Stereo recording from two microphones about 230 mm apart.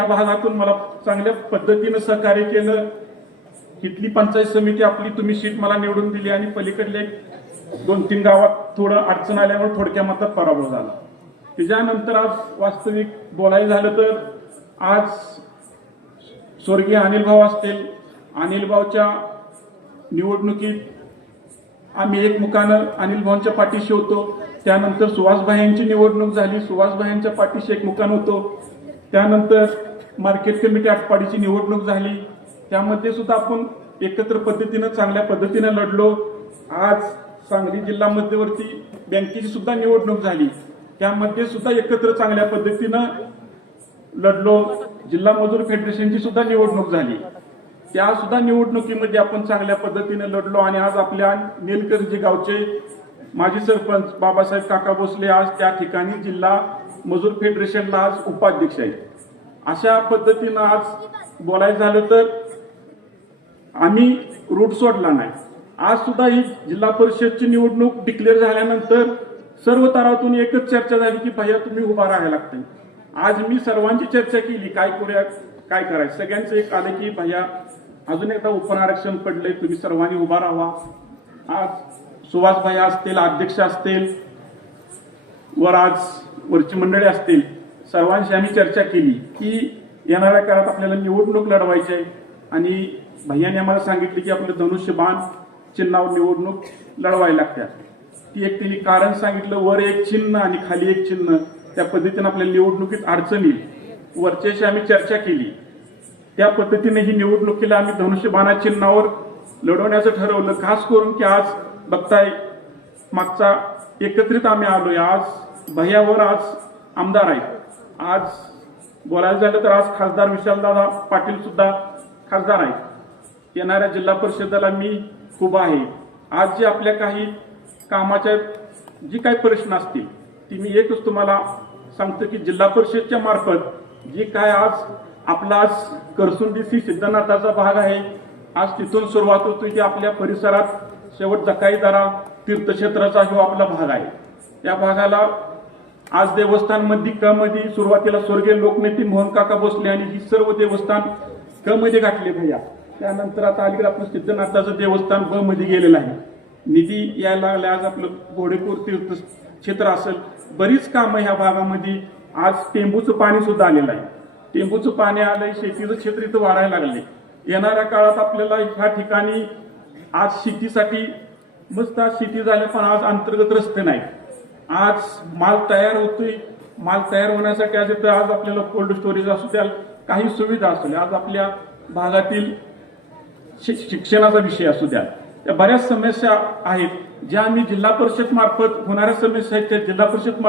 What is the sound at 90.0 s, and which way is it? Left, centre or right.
A man's voice, centre.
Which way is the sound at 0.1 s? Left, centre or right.
Centre.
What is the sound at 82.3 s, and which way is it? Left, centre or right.
A man's voice, centre.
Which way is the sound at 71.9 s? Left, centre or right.
Centre.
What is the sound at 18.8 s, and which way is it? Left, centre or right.
Speech, centre.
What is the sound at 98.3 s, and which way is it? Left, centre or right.
A man's voice, centre.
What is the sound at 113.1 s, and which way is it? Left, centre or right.
A man's voice, centre.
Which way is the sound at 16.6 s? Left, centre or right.
Centre.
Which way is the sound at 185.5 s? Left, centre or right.
Centre.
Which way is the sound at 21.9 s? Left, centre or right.
Centre.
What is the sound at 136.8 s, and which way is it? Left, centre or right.
A man's voice, centre.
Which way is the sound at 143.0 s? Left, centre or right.
Centre.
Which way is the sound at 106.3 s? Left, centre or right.
Centre.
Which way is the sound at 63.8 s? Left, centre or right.
Centre.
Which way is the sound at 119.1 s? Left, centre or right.
Centre.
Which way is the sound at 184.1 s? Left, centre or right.
Centre.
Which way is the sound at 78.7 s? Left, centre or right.
Centre.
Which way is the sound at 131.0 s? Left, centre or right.
Centre.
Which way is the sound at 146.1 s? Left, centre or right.
Centre.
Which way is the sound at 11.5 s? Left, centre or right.
Centre.